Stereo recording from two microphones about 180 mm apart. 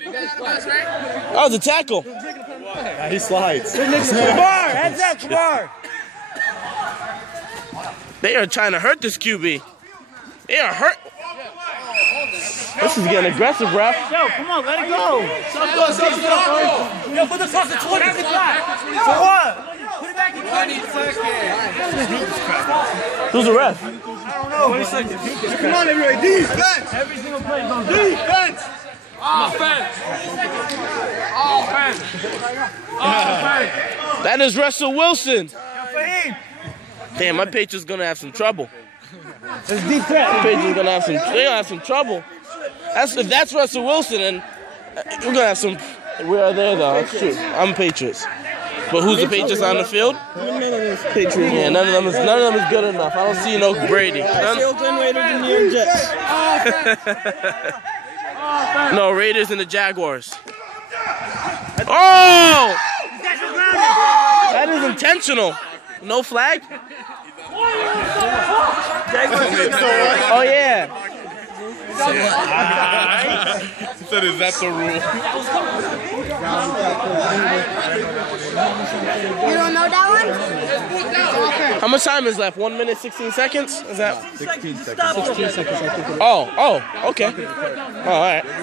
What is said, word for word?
That was a tackle. Yeah, he slides. Kamar, heads up, Kamar. They are trying to hurt this Q B. They are hurt. This is getting aggressive, ref. Yo, come on, let it go. Stop going, stop going. Yo, put the toss to twenty. For what? Put it back in twenty seconds. Who's the ref? I don't know. twenty seconds. Come on, everybody. Defense. Every single play goes defense. Offense. Offense. Offense. That is Russell Wilson. Damn, my Patriots gonna have some trouble. It's deep threat. My Patriots gonna have some. They gonna have some trouble. That's if that's Russell Wilson, and we're gonna have some. We are there though. That's true. I'm Patriots. But who's the Patriots on the field? None of them is Patriots. Yeah, none of them is none of them is good enough. I don't see no Brady. None. Raiders and New York Jets. No, Raiders and the Jaguars. Oh! That is intentional. No flag? Oh yeah. He said, "Is that the rule?" You don't know that one? How much time is left? One minute, sixteen seconds? Is that? Sixteen seconds. Sixteen seconds. Oh, oh, okay. Oh, all right.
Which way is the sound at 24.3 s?
45° left (ahead or behind).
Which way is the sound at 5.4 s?
65° left (ahead or behind).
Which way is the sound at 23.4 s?
35° left (ahead or behind).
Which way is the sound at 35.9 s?
45° left (ahead or behind).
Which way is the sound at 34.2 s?
25° left (ahead or behind).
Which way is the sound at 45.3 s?
25° right (ahead or behind).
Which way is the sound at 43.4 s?
10° right (ahead or behind).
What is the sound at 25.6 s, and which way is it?
A man's voice, 50° left (ahead or behind).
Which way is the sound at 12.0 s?
55° left (ahead or behind).